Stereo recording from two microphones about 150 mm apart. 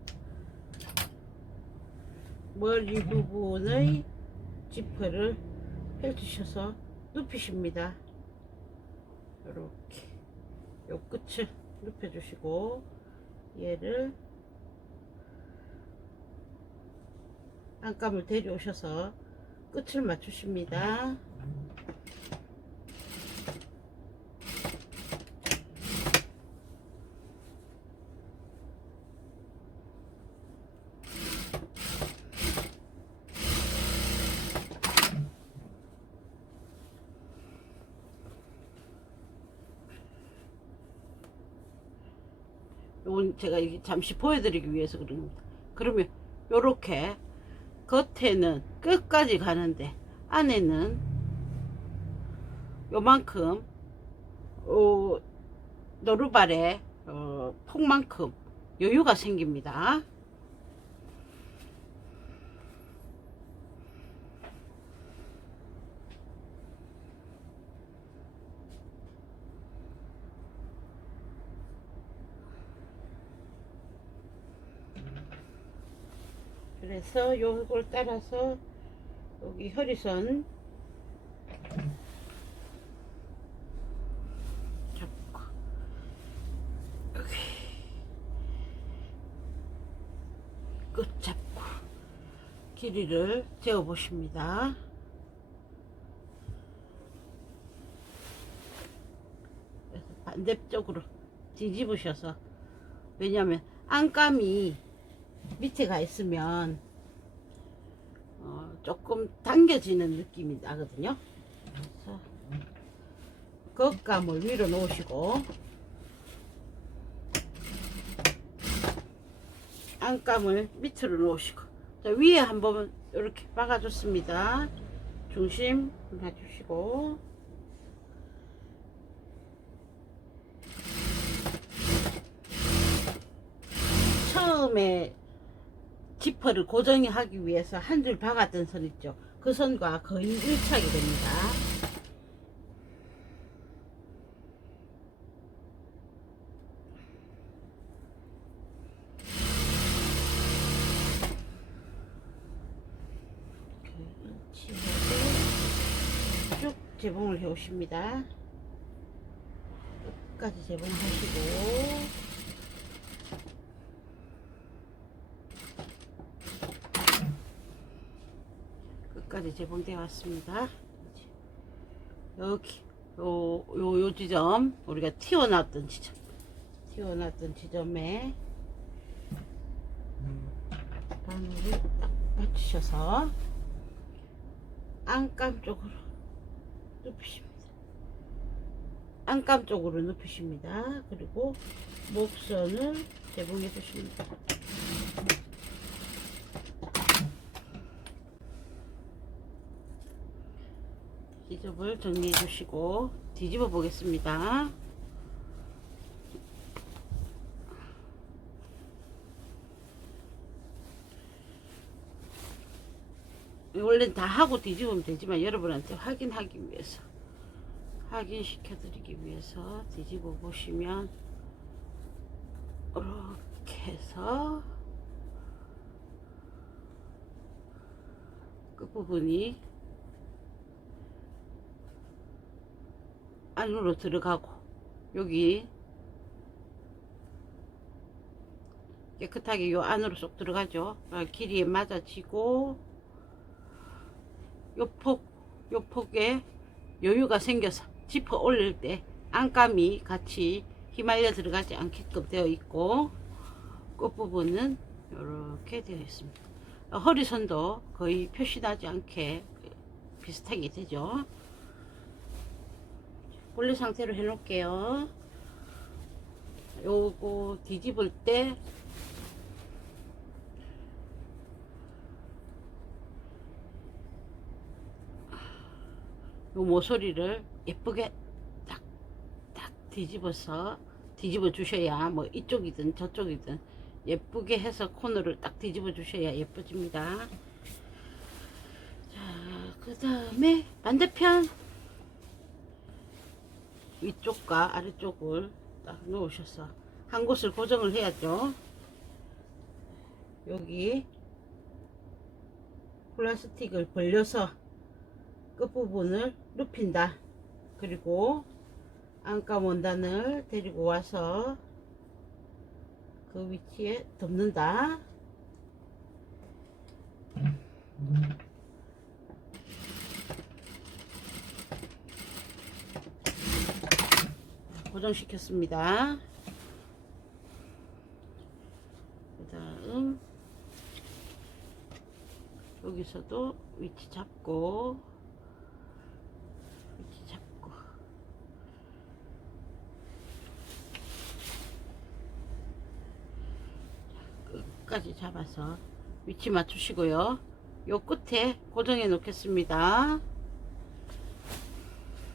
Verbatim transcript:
머리 부분의 지퍼를 펼치셔서 눕히십니다. 이렇게 요 끝을 눕혀주시고 얘를 안감을 데려오셔서 끝을 맞추십니다. 요건 제가 잠시 보여드리기 위해서 그럽니다. 그러면 요렇게 겉에는 끝까지 가는데 안에는 요만큼 어, 노루발에 어, 폭만큼 여유가 생깁니다. 그래서 요걸 따라서 여기 허리선 잡고 여기 끝 잡고 길이를 재어 보십니다. 그래서 반대쪽으로 뒤집으셔서, 왜냐하면 안감이 밑에 가 있으면 어, 조금 당겨지는 느낌이 나거든요. 그래서 겉감을 위로 놓으시고 안감을 밑으로 놓으시고, 자, 위에 한번 이렇게 박아줬습니다. 중심 봐주시고 처음에 지퍼를 고정하기 위해서 한 줄 박았던 선 있죠. 그 선과 거의 일치하게 됩니다. 쭉 재봉을 해 오십니다. 끝까지 재봉하시고 까지 재봉되어 왔습니다. 여기 요, 요, 요 지점, 우리가 튀어나왔던 지점, 튀어나왔던 지점에 바늘을 딱 받치셔서 안감 쪽으로 눕히십니다. 안감 쪽으로 눕히십니다. 그리고 목선을 재봉해 주십니다. 지점을 정리해 주시고 뒤집어 보겠습니다. 원래 다 하고 뒤집으면 되지만 여러분한테 확인하기 위해서 확인시켜 드리기 위해서 뒤집어 보시면 이렇게 해서 끝부분이 안으로 들어가고 여기 깨끗하게 요 안으로 쏙 들어가죠. 길이에 맞아지고 요 폭, 요 폭에 여유가 생겨서 지퍼 올릴 때 안감이 같이 휘말려 들어가지 않게끔 되어 있고 끝부분은 이렇게 되어 있습니다. 허리선도 거의 표시나지 않게 비슷하게 되죠. 본래 상태로 해 놓을게요. 요거 뒤집을 때 요 모서리를 예쁘게 딱, 딱 뒤집어서 뒤집어 주셔야 뭐 이쪽이든 저쪽이든 예쁘게 해서 코너를 딱 뒤집어 주셔야 예뻐집니다. 자, 그 다음에 반대편 위쪽과 아래쪽을 딱 놓으셔서 한 곳을 고정을 해야죠. 여기 플라스틱을 벌려서 끝부분을 눕힌다. 그리고 안감 원단을 데리고 와서 그 위치에 덮는다. 고정시켰습니다. 그 다음 여기서도 위치 잡고 위치 잡고 끝까지 잡아서 위치 맞추시고요. 요 끝에 고정해 놓겠습니다.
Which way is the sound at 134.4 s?
20° left (ahead or behind).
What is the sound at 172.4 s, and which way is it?
Speech, 15° left (ahead or behind).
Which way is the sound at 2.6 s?
15° left (ahead or behind).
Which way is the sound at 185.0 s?
10° left (ahead or behind).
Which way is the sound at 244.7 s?
Centre (ahead or behind).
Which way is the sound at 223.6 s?
10° left (ahead or behind).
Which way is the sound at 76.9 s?
20° left (ahead or behind).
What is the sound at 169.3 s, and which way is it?
Speech, 10° left (ahead or behind).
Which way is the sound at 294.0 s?
10° left (ahead or behind).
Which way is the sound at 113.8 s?
15° left (ahead or behind).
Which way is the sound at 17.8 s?
15° left (ahead or behind).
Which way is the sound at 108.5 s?
15° left (ahead or behind).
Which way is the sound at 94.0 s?
15° left (ahead or behind).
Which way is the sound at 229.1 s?
5° left (ahead or behind).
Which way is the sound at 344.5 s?
Centre (ahead or behind).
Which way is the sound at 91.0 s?
10° left (ahead or behind).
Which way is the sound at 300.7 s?
10° left (ahead or behind).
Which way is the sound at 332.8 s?
10° left (ahead or behind).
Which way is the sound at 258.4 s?
5° left (ahead or behind).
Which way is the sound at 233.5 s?
5° left (ahead or behind).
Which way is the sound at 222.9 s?
5° left (ahead or behind).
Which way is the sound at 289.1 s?
5° left (ahead or behind).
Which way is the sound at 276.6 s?
10° left (ahead or behind).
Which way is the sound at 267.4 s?
20° left (ahead or behind).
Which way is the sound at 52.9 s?
5° left (ahead or behind).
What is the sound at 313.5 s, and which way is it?
Speech, 15° left (ahead or behind).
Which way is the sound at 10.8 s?
15° left (ahead or behind).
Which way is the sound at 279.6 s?
5° left (ahead or behind).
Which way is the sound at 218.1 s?
5° left (ahead or behind).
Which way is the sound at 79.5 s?
10° left (ahead or behind).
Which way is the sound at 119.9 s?
15° left (ahead or behind).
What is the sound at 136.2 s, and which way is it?
A woman's voice, 15° left (ahead or behind).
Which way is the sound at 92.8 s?
15° left (ahead or behind).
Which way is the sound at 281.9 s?
5° left (ahead or behind).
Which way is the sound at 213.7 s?
5° left (ahead or behind).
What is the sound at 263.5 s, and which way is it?
Speech, 10° left (ahead or behind).